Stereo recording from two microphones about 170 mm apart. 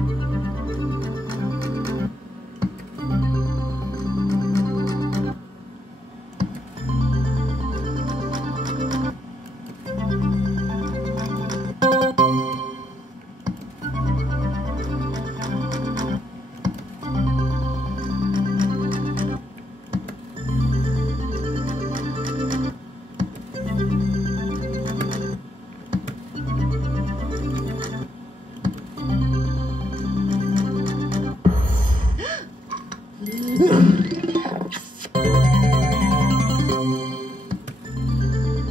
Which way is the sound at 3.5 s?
60° right (ahead or behind).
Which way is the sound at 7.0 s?
30° right (ahead or behind).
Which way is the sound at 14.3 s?
25° right (ahead or behind).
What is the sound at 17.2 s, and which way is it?
Music, 45° right (ahead or behind).